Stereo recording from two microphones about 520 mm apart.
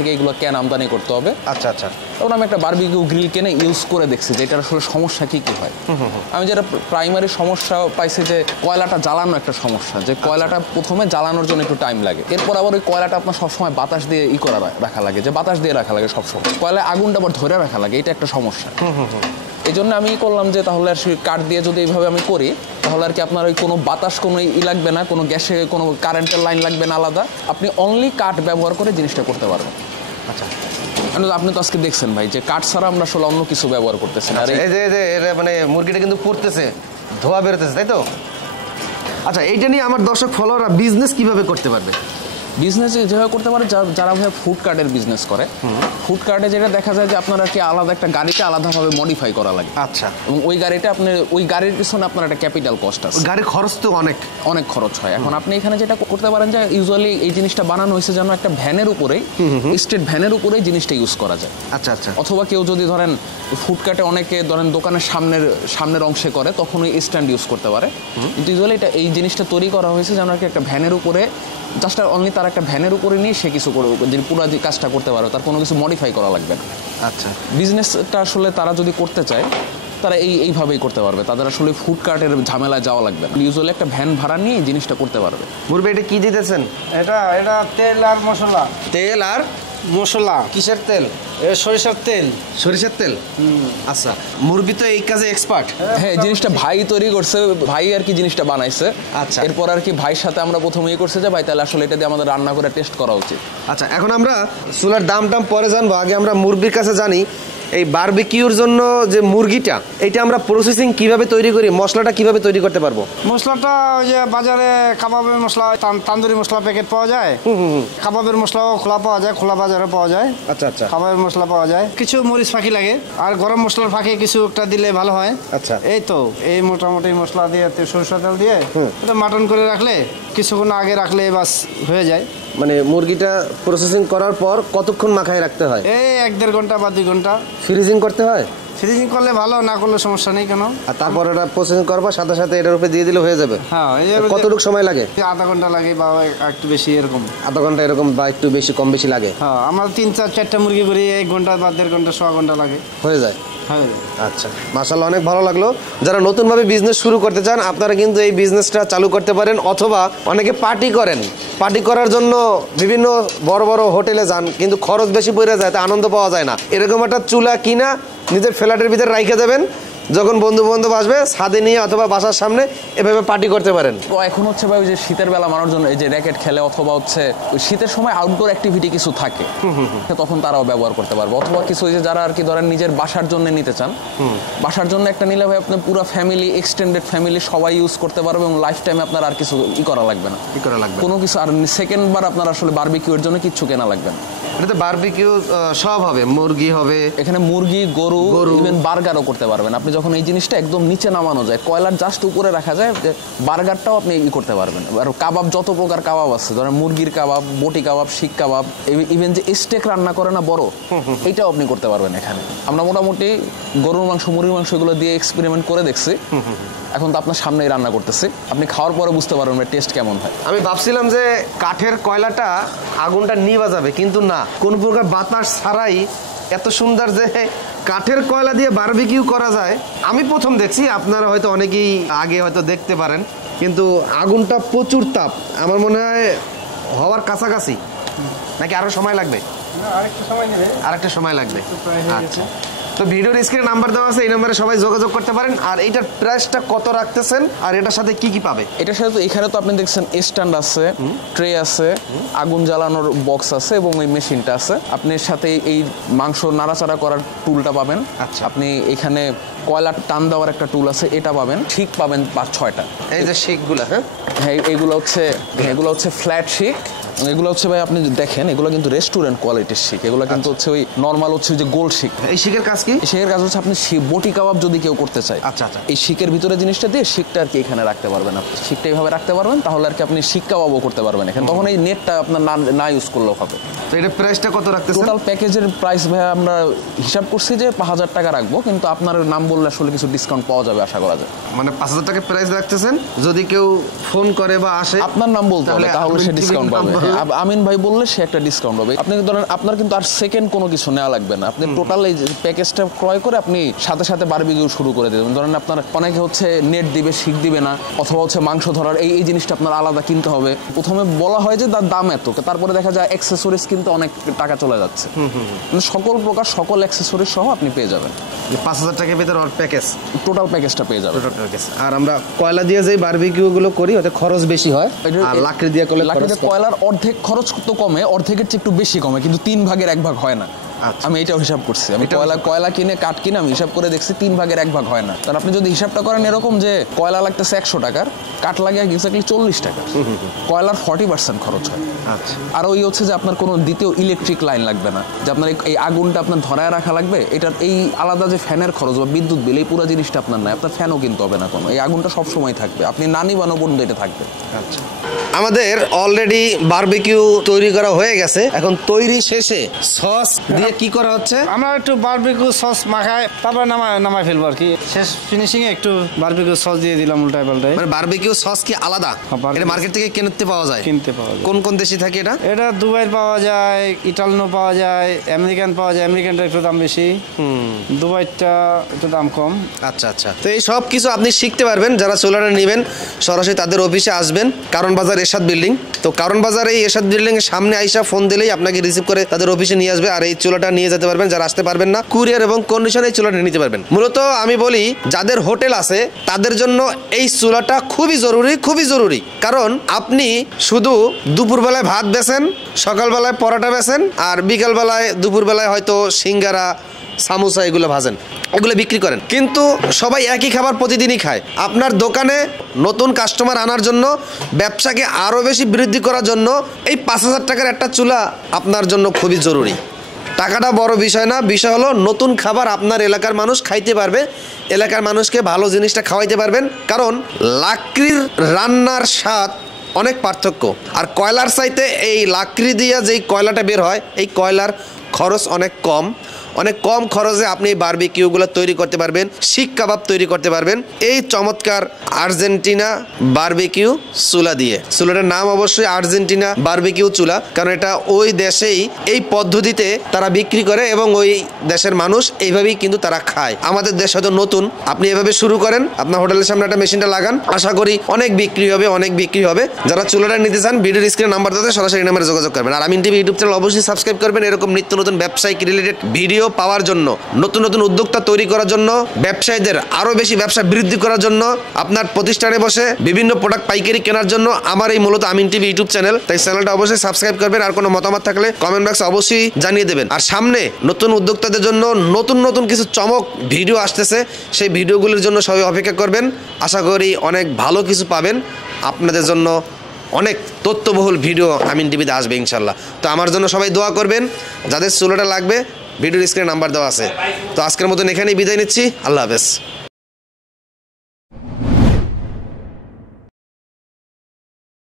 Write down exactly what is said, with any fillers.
এগুলো ক্যান আমদানি করতে হবে। আচ্ছা আচ্ছা। তখন আমি একটা বারবিকিউ গ্রিল কেনে ইউজ করে দেখছি যে এটার আসলে সমস্যা কী কী হয়। আমি যেটা প্রাইমারি সমস্যা পাইছি যে কয়লাটা জ্বালানো একটা সমস্যা, যে কয়লাটা প্রথমে জ্বালানোর জন্য একটু টাইম লাগে, এরপর আবার ওই কয়লাটা আপনার সবসময় বাতাস দিয়ে ই করা রাখা লাগে, যে বাতাস দিয়ে রাখা লাগে সবসময়, কয়লায় আগুনটা আবার ধরে রাখা লাগে, এটা একটা সমস্যা। এই জন্য আমি করলাম যে তাহলে আর কাঠ দিয়ে যদি এইভাবে আমি করি তাহলে আর কি আপনার ওই কোনো বাতাস কোনো ই লাগবে না, কোনো গ্যাসে কোনো কারেন্টের লাইন লাগবে না আলাদা, আপনি অনলি কাঠ ব্যবহার করে জিনিসটা করতে পারবেন। আচ্ছা, আপনি তো আজকে দেখছেন ভাই যে কাঠ ছাড়া আমরা আসলে অন্য কিছু ব্যবহার করতেছি না। এই যে মানে মুরগিটা কিন্তু পুড়তেছে, ধোয়া বেরোতেছে, তাই তো? আচ্ছা, এইটা নিয়ে আমার দর্শক ফলোয়াররা বিজনেস কিভাবে করতে পারবে? বিজনেস যেভাবে করতে পারে যারা ভাই ফুড কার্টের বিজনেস করে, ফুড কার্টে যেটা দেখা যায় যে আপনারা কি আলাদা একটা গাড়িকে আলাদাভাবে মডিফাই করা লাগে। আচ্ছা, এবং ওই গাড়িটা আপনার ওই গাড়ির পিছনে আপনার একটা ক্যাপিটাল কস্ট আছে, গাড়ির খরচ তো অনেক অনেক খরচ হয়। এখন আপনি এখানে যেটা করতে পারেন যে ইউজুয়ালি এই জিনিসটা বানানো হয়েছে যেন একটা ভ্যানের উপরেই, স্টেট ভ্যানের উপরেই জিনিসটা ইউজ করা যায়। আচ্ছা আচ্ছা। অথবা কেউ যদি ধরেন ফুড কার্টে অনেকে ধরেন দোকানের সামনের সামনের অংশে করে তখন ওই স্ট্যান্ড ইউজ করতে পারে, কিন্তু ইউজুয়ালি এটা এই জিনিসটা তৈরি করা হয়েছে যেন একটা ভ্যানের উপরে জাস্ট অনলি তার একটা ভ্যানের উপরে নিয়ে সে কিছু করবে, যে পুরো কাজটা করতে পারবে, তার কোনো কিছু মডিফাই করা লাগবে না। আচ্ছা, বিজনেসটা আসলে তারা যদি করতে চায় তারা এই এইভাবেই করতে পারবে, তাদের আসলে ফুড কার্টের ঝামেলায় যাওয়া লাগবে না, ইউজুয়ালি একটা ভ্যান ভাড়া নিয়ে এই জিনিসটা করতে পারবে। মুরবি এটা কি দিতেছেন? এটা এটা তেল আর মশলা। তেল আর মশলা? কিসের তেল? সরিষার তেল। সরিষার তেল। আচ্ছা, মুরবি তো এই কাজে এক্সপার্ট। হ্যাঁ, জিনিসটা ভাই তৈরি করছে, ভাই আর কি জিনিসটা বানাইছে। আচ্ছা, এরপর আর কি ভাইয়ের সাথে আমরা প্রথমে ইয়ে করছে যে ভাই তাহলে আসলে এটা দিয়ে আমাদের রান্না করে টেস্ট করা উচিত। আচ্ছা, এখন আমরা চুলার দাম টাম পরে জানবো, আগে আমরা মুরবির কাছে জানি এই বারবিকিউর জন্য যে মুরগিটা, এটা আমরা প্রসেসিং কিভাবে তৈরি করি, মশলাটা কিভাবে তৈরি করতে পারবো? মশলাটা ওই যে বাজারে কাবাবের মশলা, তান্দুরি মশলা প্যাকেট পাওয়া যায়, কাবাবের মশলাও খোলা পাওয়া যায়, খোলা বাজারে পাওয়া যায়। আচ্ছা আচ্ছা। কাবাবের মশলা পাওয়া যায়, কিছু মরিচ ফাঁকি লাগে, আর গরম মশলার ফাঁকি কিছু একটা দিলে ভালো হয়। আচ্ছা, এই তো এই মোটামুটি মশলা দিয়ে সরষের তেল দিয়ে এটা মাটন করে রাখলে কিছুক্ষণ আগে রাখলে বাস হয়ে যায়। মানে মুরগিটা প্রসেসিং করার পর কতক্ষণ মাখায় রাখতে হয়? এই এক দেড় ঘন্টা বা দুই ঘন্টা। ফ্রিজিং করতে হয়? ফ্রিজিং করলে ভালো, না করলে সমস্যা নেই। কেন? আর তারপর এটা প্রসেসিং করবা, সাথে সাথে এটার উপরে দিয়ে দিলে হয়ে যাবে? হ্যাঁ। কতটুকু সময় লাগে? আধা ঘন্টা লাগে বা একটু বেশি, এরকম আধা ঘন্টা এরকম বা একটু বেশি কম বেশি লাগে। হ্যাঁ, আমরা তিন চার চারটা মুরগি করি, এক ঘন্টা বা দেড় ঘন্টা সোয়া ঘন্টা লাগে, হয়ে যায়। আচ্ছা, মাশাআল্লাহ, অনেক ভালো লাগলো। যারা নতুন ভাবে বিজনেস শুরু করতে চান আপনারা কিন্তু এই বিজনেসটা চালু করতে পারেন, অথবা অনেকে পার্টি করেন, পার্টি করার জন্য বিভিন্ন বড় বড় হোটেলে যান কিন্তু খরচ বেশি পড়ে যায়, তাই আনন্দ পাওয়া যায় না। এরকম একটা চুলা কিনা নিজের ফ্ল্যাটের ভিতরে রাইখে দেবেন, যখন বন্ধু বান্ধব আসবে ছাদে নিয়ে অথবা বাসার সামনে এভাবে পার্টি করতে পারেন। এখন হচ্ছে ভাই যে শীতের বেলা মানুষজন এই যে র্যাকেট খেলে, অথবা হচ্ছে শীতের সময় আউটডোর অ্যাক্টিভিটি কিছু থাকে, তখন তারাও ব্যবহার করতে পারবে। অথবা কিছু যে যারা আর কি ধরেন নিজের বাসার জন্য নিতে চান, বাসার জন্য একটা নিলে ভাই আপনি পুরো ফ্যামিলি, এক্সটেন্ডেড ফ্যামিলি সবাই ইউজ করতে পারবে, এবং লাইফ টাইমে আপনার আর কিছু ই করা লাগবে না, ই করা লাগবে কোনো কিছু, আর সেকেন্ড বার আপনার আসলে বারবিকিউর জন্য কিছু কেনা লাগবে না। এটাতে বারবিকিউ সব হবে, মুরগি হবে, এখানে মুরগি, গরু, ইভেন বার্গারও করতে পারবেন আপনি। যখন এই জিনিসটা একদম নিচে নামানো যায়, কয়লার জাস্ট উপরে রাখা যায়, বার্গারটাও আপনি ই করতে পারবেন। আর কাবাব, যত প্রকার কাবাব আছে, ধরেন মুরগির কাবাব, বটি কাবাব, শিক কাবাব, ইভেন যে স্টেক রান্না করে না বড়, এইটাও আপনি করতে পারবেন এখানে। আমরা মোটামুটি গরুর মাংস, মুরগির মাংস এগুলো দিয়ে এক্সপেরিমেন্ট করে দেখছি, এখন তো আপনার সামনেই রান্না করতেছি, আপনি খাওয়ার পরে বুঝতে পারবেন টেস্ট কেমন হয়। আমি ভাবছিলাম যে কাঠের কয়লাটা আগুনটা নিভা যাবে, কিন্তু না, কোন প্রকার বাতাস ছাড়াই এত সুন্দর যে কাঠের কয়লা দিয়ে বারবিকিউ করা যায় আমি প্রথম দেখছি। আপনারা হয়তো অনেকেই আগে হয়তো দেখতে পারেন, কিন্তু আগুনটা প্রচুর তাপ, আমার মনে হয় হওয়ার কাছাকাছি, নাকি আরো সময় লাগবে? আরেকটা সময় নেবে, আরেকটা সময় লাগবে। আচ্ছা, তো ভিডিওর স্ক্রিনে নাম্বার দেওয়া আছে, এই নম্বরে সবাই যোগাযোগ করতে পারেন। আর এটার প্রাইসটা কত রাখতেছেন, আর এটার সাথে কি কি পাবে? এটার সাথে তো এখানে তো আপনি দেখছেন স্ট্যান্ড আছে, ট্রে আছে, আগুন জ্বালানোর বক্স আছে, এবং এই মেশিনটা আছে। আপনি সাথে এই মাংস নাড়াচাড়া করার টুলটা পাবেন, আচ্ছা, আপনি এখানে কয়লার টান দেওয়ার একটা টুল আছে, এটা পাবেন, শিক পাবেন পাঁচ ছয়টা। এই যে শিকগুলো, হ্যাঁ হ্যাঁ এগুলো হচ্ছে এগুলো হচ্ছে ফ্ল্যাট শিক। এগুলো হচ্ছে ভাই আপনি দেখেন, এগুলো কিন্তু রেস্টুরেন্ট কোয়ালিটির শিক, এগুলো কিন্তু হচ্ছে ওই নর্মাল হচ্ছে যে গোল্ড শিক। এই শিকের কাজ কি? শিকের কাজ হচ্ছে আপনি বটি কাবাব যদি কেউ করতে চায়, আচ্ছা আচ্ছা, এই শিকের ভিতরে জিনিসটা দিয়ে শিকটা আর কি এখানে রাখতে পারবেন, আপনি শিকটা এইভাবে রাখতে পারবেন, তাহলে আর কি আপনি শিক কাবাবও করতে পারবেন এখানে, তখন এই নেটটা আপনার না না ইউজ করলেও হবে। তো এটা প্রাইসটা কত রাখতেছেন? টোটাল প্যাকেজের প্রাইস ভাই আমরা হিসাব করছি যে পাঁচ হাজার টাকা রাখবো, কিন্তু আপনার নাম বললে আসলে কিছু ডিসকাউন্ট পাওয়া যাবে আশা করা যায়। মানে পাঁচ হাজার টাকা প্রাইস রাখতেছেন, যদি কেউ ফোন করে বা আসে আপনার নাম বলতে হবে, তাহলে সে ডিসকাউন্ট পাবে। আমিন ভাই বললে সে একটা ডিসকাউন্ট হবে। আপনি ধরেন আপনার কিন্তু আর সেকেন্ড কোনো কিছু নেওয়া লাগবে না, আপনি টোটাল এই প্যাকেজটা ক্রয় করে আপনি সাথে সাথে বারবিকিউ শুরু করে দেবেন। ধরেন আপনার অনেকে হচ্ছে নেট দিবে, শিক দিবে না, অথবা হচ্ছে মাংস ধরার এই এই জিনিসটা আপনার আলাদা কিনতে হবে। প্রথমে বলা হয় যে তার দাম এত, তারপরে দেখা যায় অ্যাক্সেসরিজ কিনতে অনেক টাকা চলে যাচ্ছে। সকল প্রকার সকল অ্যাক্সেসরিজ সহ আপনি পেয়ে যাবেন পাঁচ হাজার টাকার ভিতরে প্যাকেজ, টোটাল প্যাকেজটা পেয়ে যাবেন। আর আমরা কয়লা দিয়ে যে বারবিকিউ গুলো করি ওতে খরচ বেশি হয়, আর লাকড়ি দিয়ে করলে লাকড়িতে কয়লার অর্ধেক খরচ তো কমে, অর্ধেকের চেয়ে একটু বেশি কমে, কিন্তু তিন ভাগের এক ভাগ হয় না। আমি এটাও হিসাব করছি, আমি কয়লা কয়লা কিনে কাঠ কিনে আমি হিসাব করে দেখছি তিন ভাগের এক ভাগ হয় না। কারণ আপনি যদি হিসাবটা করেন এরকম যে কয়লা লাগতেছে একশো টাকার, কাঠ লাগে এক্স্যাক্টলি চল্লিশ টাকা, কয়লার ফর্টি পার্সেন্ট খরচ হয়। আর ওই হচ্ছে যে আপনার কোনো দ্বিতীয় ইলেকট্রিক লাইন লাগবে না, যে আপনার এই আগুনটা আপনার ধরায় রাখা লাগবে, এটার এই আলাদা যে ফ্যানের খরচ বা বিদ্যুৎ বিল এই পুরো জিনিসটা আপনার নাই, আপনার ফ্যানও কিনতে হবে না কোনো, এই আগুনটা সবসময় থাকবে, আপনি নানি বানো পর্যন্ত এটা থাকবে। আচ্ছা, আমাদের অলরেডি বারবিকিউ তৈরি করা হয়ে গেছে, এখন তৈরি শেষে সস দিয়ে কি করা হচ্ছে? আমরা একটু বারবিকিউ সস মাখাই, তারপর নামায় নামায় ফেলবো আর কি, শেষ ফিনিশিং এ একটু বারবিকিউ সস দিয়ে দিলাম উল্টায় পাল্টায়। মানে বারবিকিউ সস কি আলাদা? এটা মার্কেট থেকে কিনতে পাওয়া যায়? কিনতে পাওয়া যায়। কোন কোন দেশি থাকে এটা? এটা দুবাইয়ের পাওয়া যায়, ইটালিয়ানো পাওয়া যায়, আমেরিকান পাওয়া যায়। আমেরিকানটা একটু দাম বেশি, হুম দুবাইটা একটু দাম কম। আচ্ছা আচ্ছা, তো এই সব কিছু আপনি শিখতে পারবেন, যারা চুলাটা নেবেন সরাসরি তাদের অফিসে আসবেন, কারণ বাজার এরশাদ বিল্ডিং। তো কারণ বাজার এই এরশাদ বিল্ডিং এর সামনে আইসা ফোন দিলেই আপনাকে রিসিভ করে তাদের অফিসে নিয়ে আসবে, আর এই চুলাটা নিয়ে যেতে পারবেন। যারা আসতে পারবেন না, কুরিয়ার এবং কন্ডিশনে এই চুলাটা নিতে পারবেন। মূলত আমি বলি যাদের হোটেল আছে তাদের জন্য এই চুলাটা খুবই জরুরি, খুবই জরুরি। কারণ আপনি শুধু দুপুরবেলায় ভাত বেছেন, সকালবেলায় পরোটা বেছেন, আর বিকালবেলায় দুপুরবেলায় হয়তো সিঙ্গারা সামোসা এগুলো ভাজেন, এগুলো বিক্রি করেন, কিন্তু সবাই একই খাবার প্রতিদিনই খায়। আপনার দোকানে নতুন কাস্টমার আনার জন্য, ব্যবসাকে আরও বেশি বৃদ্ধি করার জন্য এই পাঁচ হাজার টাকার একটা চুলা আপনার জন্য খুবই জরুরি। টাকাটা বড় বিষয় না, বিষয় হলো নতুন খাবার আপনার এলাকার মানুষ খাইতে পারবে, এলাকার মানুষকে ভালো জিনিসটা খাওয়াইতে পারবেন। কারণ লাকড়ির রান্নার স্বাদ অনেক পার্থক্য, আর কয়লার চাইতে এই লাকড়ি দিয়ে যেই কয়লাটা বের হয় এই কয়লার খরচ অনেক কম, অনেক কম খরচে আপনি এই বারবিকিউগুলো তৈরি করতে পারবেন, শিক কাবাব তৈরি করতে পারবেন এই চমৎকার আর্জেন্টিনা বারবিকিউ চুলা দিয়ে। চুলাটার নাম অবশ্যই আর্জেন্টিনা বারবিকিউ চুলা, কারণ এটা ওই দেশেই এই পদ্ধতিতে তারা বিক্রি করে এবং ওই দেশের মানুষ এইভাবেই কিন্তু তারা খায়। আমাদের দেশ হয়তো নতুন, আপনি এভাবে শুরু করেন, আপনার হোটেলের সামনে একটা মেশিনটা লাগান, আশা করি অনেক বিক্রি হবে, অনেক বিক্রি হবে। যারা চুলাটা নিতে চান ভিডিওর স্ক্রিনে নাম্বার দেওয়া সরাসরি নাম্বারে যোগাযোগ করবেন। আর আমিন টিভি ইউটিউব চ্যানেল অবশ্যই সাবস্ক্রাইব করবেন, এরকম নিত্য নতুন ব্যবসায়িক রিলেটেড ভিডিও পাওয়ার জন্য, নতুন নতুন উদ্যোক্তা তৈরি করার জন্য, ব্যবসায়ীদের আরো বেশি ব্যবসা বৃদ্ধি করার জন্য, আপনার প্রতিষ্ঠানে বসে বিভিন্ন প্রোডাক্ট পাইকারি কেনার জন্য আমার এই মূলত আমিন টিভি ইউটিউব চ্যানেল। তাই চ্যানেলটা অবশ্যই সাবস্ক্রাইব করবেন, আর কোনো মতামত থাকলে কমেন্ট বক্সে অবশ্যই জানিয়ে দেবেন। আর সামনে নতুন উদ্যোক্তাদের জন্য নতুন নতুন কিছু চমক ভিডিও আসতেছে, সেই ভিডিওগুলোর জন্য সবাই অপেক্ষা করবেন। আশা করি অনেক ভালো কিছু পাবেন, আপনাদের জন্য অনেক তথ্যবহুল ভিডিও আমিন টিভিতে আসবে ইনশাল্লাহ। তো আমার জন্য সবাই দোয়া করবেন, যাদের চুলাটা লাগবে ভিডিওর স্ক্রিনে নাম্বার দেওয়া আছে। তো আজকের মতন এখানেই বিদায় নিচ্ছি, আল্লাহ হাফেজ।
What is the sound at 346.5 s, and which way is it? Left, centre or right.
A man's voice, left.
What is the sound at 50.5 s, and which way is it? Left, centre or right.
Speech, left.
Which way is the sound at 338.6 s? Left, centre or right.
Left.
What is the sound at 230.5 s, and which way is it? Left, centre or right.
Speech, right.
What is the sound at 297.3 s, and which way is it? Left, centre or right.
Speech, left.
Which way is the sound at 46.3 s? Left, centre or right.
Left.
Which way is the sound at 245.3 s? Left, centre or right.
Right.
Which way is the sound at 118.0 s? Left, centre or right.
Left.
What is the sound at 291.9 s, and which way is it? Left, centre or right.
Speech, right.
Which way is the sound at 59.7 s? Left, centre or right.
Left.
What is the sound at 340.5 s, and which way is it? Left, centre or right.
Speech, left.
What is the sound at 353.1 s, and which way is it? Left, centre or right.
A man's voice, left.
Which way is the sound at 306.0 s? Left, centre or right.
Left.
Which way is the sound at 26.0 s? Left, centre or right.
Left.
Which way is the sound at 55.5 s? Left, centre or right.
Left.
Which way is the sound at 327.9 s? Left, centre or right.
Left.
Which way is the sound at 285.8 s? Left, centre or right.
Left.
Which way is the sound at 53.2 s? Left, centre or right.
Right.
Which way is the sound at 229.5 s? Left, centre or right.
Right.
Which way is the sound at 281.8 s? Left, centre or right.
Left.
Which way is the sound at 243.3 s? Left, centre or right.
Right.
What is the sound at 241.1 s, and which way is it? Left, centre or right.
Speech, right.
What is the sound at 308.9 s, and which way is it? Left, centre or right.
Speech, left.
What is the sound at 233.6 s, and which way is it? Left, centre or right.
Speech, right.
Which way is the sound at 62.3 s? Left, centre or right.
Left.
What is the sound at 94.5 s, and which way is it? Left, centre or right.
Speech, right.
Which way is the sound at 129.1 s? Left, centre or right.
Left.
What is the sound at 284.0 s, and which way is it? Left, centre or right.
Speech, right.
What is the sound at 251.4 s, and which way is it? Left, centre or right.
Speech, left.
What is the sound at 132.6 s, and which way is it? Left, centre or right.
Speech, centre.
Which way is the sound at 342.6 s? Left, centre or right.
Left.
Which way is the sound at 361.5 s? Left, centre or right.
Right.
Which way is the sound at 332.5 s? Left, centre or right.
Left.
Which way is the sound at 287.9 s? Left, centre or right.
Left.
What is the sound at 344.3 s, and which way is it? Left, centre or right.
A man's voice, left.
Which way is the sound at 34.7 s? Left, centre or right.
Right.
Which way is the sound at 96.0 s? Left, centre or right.
Left.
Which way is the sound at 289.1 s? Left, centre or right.
Left.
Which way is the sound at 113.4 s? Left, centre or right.
Left.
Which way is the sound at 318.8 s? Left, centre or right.
Right.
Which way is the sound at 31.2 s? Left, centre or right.
Left.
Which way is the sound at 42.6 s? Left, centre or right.
Left.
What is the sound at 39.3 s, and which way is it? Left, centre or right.
Speech, right.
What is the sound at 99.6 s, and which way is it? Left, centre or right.
Speech, left.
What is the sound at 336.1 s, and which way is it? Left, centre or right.
A man's voice, left.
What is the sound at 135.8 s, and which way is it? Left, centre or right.
Speech, left.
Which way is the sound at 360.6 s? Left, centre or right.
Left.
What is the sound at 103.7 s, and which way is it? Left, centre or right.
Speech, right.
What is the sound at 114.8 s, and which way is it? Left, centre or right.
Speech, left.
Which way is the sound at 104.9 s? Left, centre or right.
Centre.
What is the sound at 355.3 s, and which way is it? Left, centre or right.
A man's voice, centre.